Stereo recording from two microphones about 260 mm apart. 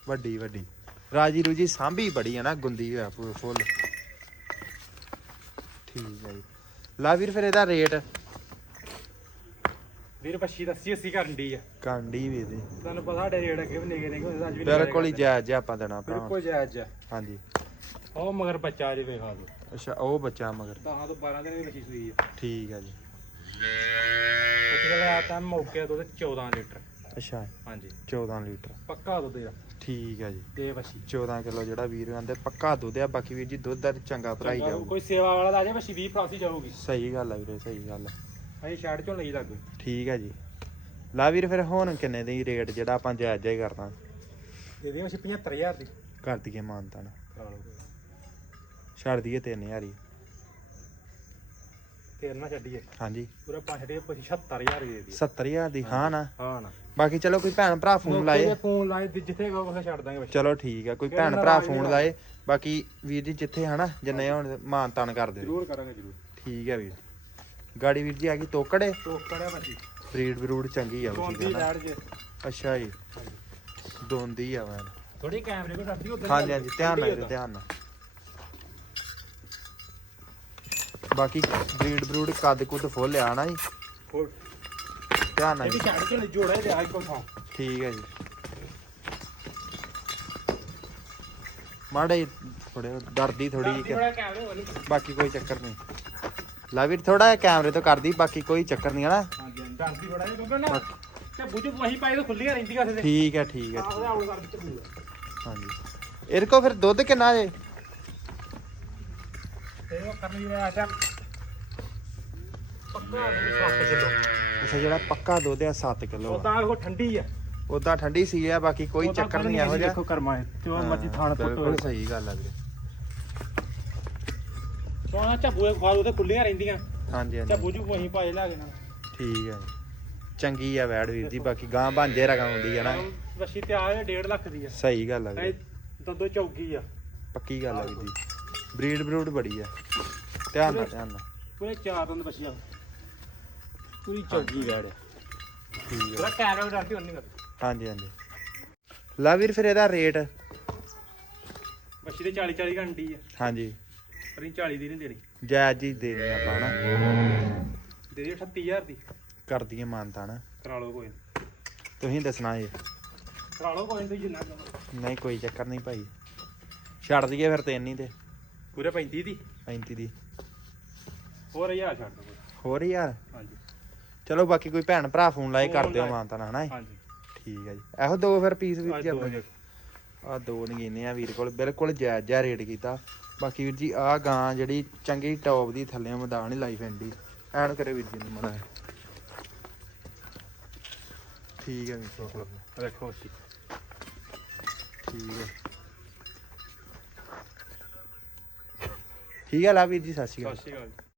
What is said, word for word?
ਵੱਡੀ ਵੱਡੀ ਰਾਜੀ ਰੂਜੀ ਸਾਂਭੀ ਬੜੀ ਹੈ ਨਾ, ਗੁੰਦੀ ਹੋਇਆ ਫੁੱਲ। ਠੀਕ ਹੈ ਜੀ। ਲਾ ਵੀਰ ਫਿਰ ਇਹਦਾ ਰੇਟ ਵੀਰ ਪੱਛੀ ਅੱਸੀ ਅੱਸੀ ਕਰੰਡੀ ਆ ਕਾਂਡੀ ਵੀ ਇਹਦੇ ਤੁਹਾਨੂੰ ਪਤਾ ਸਾਡੇ ਰੇਟ ਅੱਗੇ ਵੀ ਨਿਗੇ ਨੇ ਅੱਜ ਵੀ ਬਿਲਕੁਲ ਹੀ ਜਾਇਜ਼ ਜਿਹਾ ਆਪਾਂ ਦੇਣਾ ਭਰਾ, ਬਿਲਕੁਲ ਜਾਇਜ਼ ਆ। ਹਾਂਜੀ ਉਹ ਮਗਰ ਬੱਚਾ ਜੇ ਵੇਖਾ ਦੋ। ਅੱਛਾ ਉਹ ਬੱਚਾ ਮਗਰ ਦਸ ਤੋਂ ਬਾਰਾਂ ਦਿਨ ਦੀ ਬੱਚੀ ਸੂਈ ਆ। ਠੀਕ ਹੈ ਜੀ। ਉਹ ਤਾਂ ਮੌਕੇ ਦੁੱਧ ਚੌਦਾਂ ਲੀਟਰ। ਅੱਛਾ ਹਾਂਜੀ ਚੌਦਾਂ ਲੀਟਰ ਪੱਕਾ ਦੁੱਧ ਆ। ਠੀਕ ਹੈ ਜੀ। ਤੇ ਬੱਚੀ ਚੌਦਾਂ ਕਿਲੋ ਜਿਹੜਾ ਵੀਰ ਕਹਿੰਦੇ ਪੱਕਾ ਦੁੱਧ ਆ। ਬਾਕੀ ਵੀਰ ਜੀ ਦੁੱਧ ਦਾ ਚੰਗਾ ਭਰਾਈ ਜਾਊ, ਕੋਈ ਸੇਵਾ ਵਾਲਾ ਆ ਜਾਏ ਬੱਚੀ ਵੀਹ ਪਲੱਸ ਹੀ ਜਾਊਗੀ। ਸਹੀ ਗੱਲ ਆ ਵੀਰੇ, ਸਹੀ ਗੱਲ ਆ। ਅਸੀਂ ਸ਼ਾਰਟ ਚੋਂ ਲਈ ਲੱਗ। ਠੀਕ ਹੈ ਜੀ। ਲਾ ਵੀਰ ਫਿਰ ਹੁਣ ਕਿੰਨੇ ਦੀ ਰੇਟ ਜਿਹੜਾ ਆਪਾਂ ਜਾਇਜ਼ ਹੀ ਕਰਦਾ ਦੇ ਦੇ ਪਝੱਤਰ ਹਜ਼ਾਰ ਦੀ ਕਰ ਦਈਏ ਮਾਨਤਾ ਨਾਲ, ਛੱਡ ਦਈਏ ਤਿੰਨ ਹਜ਼ਾਰ ਹੀ ਤੇਰ ਨਾ ਛੱਡੀਏ। ਹਾਂਜੀ ਪੂਰਾ ਪੰਜ ਛੱਡੀਏ ਛੱਤਰ ਹਜ਼ਾਰ ਦੀ ਦੇ ਦੀ ਸੱਤਰ ਹਜ਼ਾਰ ਦੀ। ਹਾਂ ਨਾ ਹਾਂ ਨਾ ਬਾਕੀ ਚਲੋ ਕੋਈ ਭੈਣ ਭਰਾ ਫੋਨ ਲਾਏ ਫੋਨ ਲਾਏ ਜਿੱਥੇ ਕਹੋ ਛੱਡ ਦਾਂਗੇ। ਚਲੋ ਠੀਕ ਆ, ਕੋਈ ਭੈਣ ਭਰਾ ਫੋਨ ਲਾਏ ਬਾਕੀ ਵੀਰ ਜੀ ਜਿੱਥੇ ਹਨਾ ਜਿੰਨੇ ਹੁਣ ਮਾਨ ਤਾਨ ਕਰ ਦਿਓ। ਜ਼ਰੂਰ ਕਰਾਂਗੇ ਜ਼ਰੂਰ। ਠੀਕ ਹੈ ਵੀਰ। ਗਾੜੀ ਵੀਰ ਜੀ ਆ ਗਈ ਤੋਕੜੇ ਤੋਕੜੇ ਬੱਚੀ ਬਰੀਡ ਬਰੂਡ ਚੰਗੀ ਆ ਬੱਚੀ ਦਾ। ਅੱਛਾ ਜੀ ਦੋਂਦੀ ਆ ਮੈਂ ਥੋੜੀ ਕੈਮਰੇ ਕੋ ਡਰਦੀ ਉਧਰ। ਹਾਂਜੀ ਹਾਂਜੀ ਧਿਆਨ ਨਾਲ ਧਿਆਨ ਨਾਲ। ਬਾਕੀ ਬਰੀਡ ਬਰੂਡ ਕੱਦ ਕੁੱਦ ਫੁੱਲ ਆ ਨਾ ਜੀ, ਧਿਆਨ ਨਾਲ ਜੋੜਾ ਦੇ ਅੱਜ ਕੋ ਥਾਂ। ਠੀਕ ਹੈ ਜੀ। ਮਾੜੇ ਥੋੜੇ ਡਰਦੀ ਥੋੜੀ ਬਾਕੀ ਕੋਈ ਚੱਕਰ ਨਹੀਂ। ਲਾ ਵੀਰ ਥੋੜਾ ਜਿਹਾ ਕੈਮਰੇ ਤੋਂ ਕਰਦੀ ਬਾਕੀ ਕੋਈ ਚੱਕਰ ਨਹੀਂ ਹੈ ਨਾ। ਹਾਂਜੀ ਡਰਦੀ ਥੋੜਾ ਜਿਹਾ ਕਿਉਂਕਿ ਨਾ ਤੇ ਬੁੱਝ ਵਹੀ ਪਾਈ ਤਾਂ ਖੁੱਲੀਆਂ ਰਹਿੰਦੀਆਂ ਤੇ। ਠੀਕ ਹੈ ਠੀਕ ਹੈ। ਹਾਂਜੀ ਇਹਦੇ ਕੋ ਫਿਰ ਦੁੱਧ ਕਿੰਨਾ ਜੇ ਇਹ ਕਰਨੀ ਰਿਹਾ ਆ ਪੱਕਾ ਸੱਤ ਕਿਲੋ। ਅੱਛਾ ਜਿਹੜਾ ਪੱਕਾ ਦੁੱਧ ਆ ਸੱਤ ਕਿਲੋ। ਉਦਾਂ ਉਹ ਠੰਡੀ ਆ, ਉਦਾਂ ਠੰਡੀ ਸੀ ਆ ਬਾਕੀ ਕੋਈ ਚੱਕਰ ਨਹੀਂ ਇਹੋ ਜਿਹਾ। ਦੇਖੋ ਕਰਮਾ ਜੋ ਮਰਜੀ ਥਾਣ ਪੁੱਟੋ। ਸਹੀ ਗੱਲ ਆ ਵੀਰੇ। ਸੋਨਾ ਝੱਬੂਏ ਖਵਾ ਦੋ ਤੇ ਖੁੱਲੀਆਂ ਰਹਿੰਦੀਆਂ। ਹਾਂਜੀ ਹਾਂਜੀ ਝੱਬੂ ਜੂ ਵਹੀਂ ਪਾਏ ਲਾ ਕੇ ਨਾ। ਠੀਕ ਹੈ ਚੰਗੀ ਆ ਵੈੜ ਵੀਰ ਜੀ। ਬਾਕੀ ਗਾਂ ਭਾਂਜੇ ਰਕਮ ਹੁੰਦੀ ਆ ਨਾ। ਬੱਛੀ ਤਿਆਰ ਹੈ ਡੇਢ ਲੱਖ ਦੀ ਆ। ਸਹੀ ਗੱਲ ਆ ਵੀਰੇ। ਦੋ ਚੌਗੀ ਆ ਪੱਕੀ ਗੱਲ ਆ ਵੀਰ ਜੀ। ਬਰੀਡ ਬਰੂਡ ਬੜੀ ਆ। ਧਿਆਨ ਨਾਲ ਧਿਆਨ ਨਾਲ ਪੂਰੇ ਚਾਰ ਦੰਦ ਬੱਛੀਆਂ ਪੂਰੀ ਚੌਗੀ ਵੈੜ। ਠੀਕ ਹੈ ਥੋੜਾ ਕੈਮਰਾ ਡਰਦੀ ਹੁੰਨੀ ਕਰ। ਹਾਂਜੀ ਹਾਂਜੀ ਲਾ ਵੀਰ ਫਿਰ ਇਹਦਾ ਰੇਟ ਬੱਛੀ ਦੇ ਚਾਲੀ ਚਾਲੀ ਘੰਟੀ ਆ। ਹਾਂਜੀ ਪਰ ਚਾਲੀ ਦੀ ਨਹੀਂ ਦੇਣੀ ਜਾਇਜ਼ ਜੀ ਦੇਣੀ ਆਪਾਂ ਨਾ। ਦੇ ਦੇ ਅਠੱਤੀ ਹਜ਼ਾਰ ਦੀ ਕਰ ਦਈਏ ਮਾਨਤਾ ਨਾ। ਕਰਾ ਲਓ ਕੋਈ ਤੁਸੀਂ ਦੱਸਣਾ ਜੀ। ਕਰਾ ਲਓ ਕੋਈ ਜਿੰਨਾ ਨਹੀਂ ਕੋਈ ਚੱਕਰ ਨਹੀਂ ਭਾਈ। ਛੱਡ ਦਈਏ ਫਿਰ ਤਿੰਨ ਹੀ ਤੇ ਪੂਰੇ ਪੈਂਤੀ ਦੀ ਪੈਂਤੀ ਦੀ ਹੋਰ ਹਜ਼ਾਰ ਛੱਡ ਦੋ ਹੋਰ ਹਜ਼ਾਰ। ਹਾਂਜੀ ਚਲੋ ਬਾਕੀ ਕੋਈ ਭੈਣ ਭਰਾ ਫੋਨ ਲਾਏ ਕਰ ਦਿਓ ਮਾਨਤਾ ਨਾ ਹਨਾ। ਹਾਂਜੀ ਠੀਕ ਹੈ ਜੀ। ਇਹੋ ਦੋ ਫਿਰ ਪੀਸ ਵੀਰ ਜੀ ਆਪਣੇ ਆ ਦੋ ਨਗੀਨੇ ਆ ਵੀਰ ਕੋਲ ਬਿਲਕੁਲ ਜਾਇਜ਼ ਜਿਹਾ ਰੇਟ ਕੀਤਾ। ਬਾਕੀ ਵੀਰ ਜੀ ਆਹ ਗਾਂ ਜਿਹੜੀ ਚੰਗੀ ਟੌਪ ਦੀ ਥੱਲੇ ਮੈਦਾਨ ਹੀ ਲਾਈ ਫੈਂਡੀ ਐਨ ਕਰੇ ਵੀਰ ਜੀ ਨੂੰ ਮਨਾ। ਠੀਕ ਹੈ ਵੀਰ ਦੇਖੋ ਠੀਕ ਹੈ ਠੀਕ ਹੈ ਲਾ ਵੀਰ ਜੀ ਸਤਿ ਸ਼੍ਰੀ ਅਕਾਲ।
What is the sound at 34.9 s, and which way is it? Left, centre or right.
Speech, left.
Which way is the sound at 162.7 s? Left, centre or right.
Centre.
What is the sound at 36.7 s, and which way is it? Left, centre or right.
Speech, centre.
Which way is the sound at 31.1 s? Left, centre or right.
Centre.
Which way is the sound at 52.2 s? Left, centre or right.
Centre.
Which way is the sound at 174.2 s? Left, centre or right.
Centre.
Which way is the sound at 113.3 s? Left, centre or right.
Right.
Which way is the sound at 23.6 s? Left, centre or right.
Right.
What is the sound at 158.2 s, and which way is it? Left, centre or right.
Speech, centre.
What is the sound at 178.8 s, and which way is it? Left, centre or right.
Speech, centre.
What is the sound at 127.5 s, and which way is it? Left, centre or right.
Speech, left.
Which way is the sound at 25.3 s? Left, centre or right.
Centre.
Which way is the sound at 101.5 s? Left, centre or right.
Centre.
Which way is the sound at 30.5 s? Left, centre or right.
Centre.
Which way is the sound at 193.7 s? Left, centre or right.
Centre.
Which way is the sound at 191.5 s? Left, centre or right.
Centre.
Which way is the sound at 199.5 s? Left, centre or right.
Centre.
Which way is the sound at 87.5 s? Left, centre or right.
Centre.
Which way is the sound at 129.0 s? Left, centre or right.
Centre.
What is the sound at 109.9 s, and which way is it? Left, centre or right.
Speech, centre.